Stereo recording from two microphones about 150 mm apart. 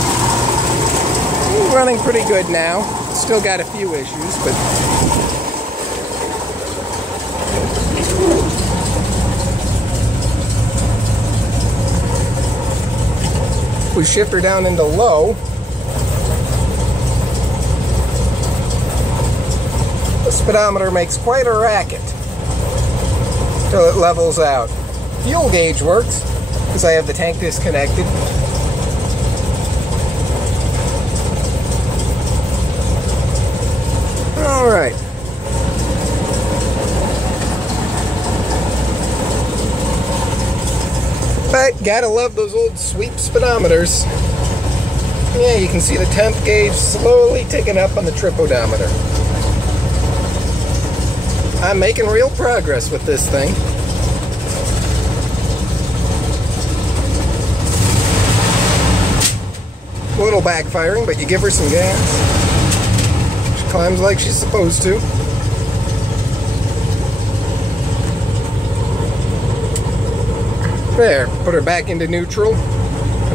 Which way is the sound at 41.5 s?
Centre (ahead or behind).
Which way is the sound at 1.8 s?
15° right (ahead or behind).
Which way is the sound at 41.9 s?
10° right (ahead or behind).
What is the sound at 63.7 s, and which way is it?
Speech, 25° right (ahead or behind).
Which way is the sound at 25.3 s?
30° right (ahead or behind).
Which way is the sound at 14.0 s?
25° right (ahead or behind).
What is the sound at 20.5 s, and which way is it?
Speech, 20° right (ahead or behind).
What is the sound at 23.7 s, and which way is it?
Speech, 20° right (ahead or behind).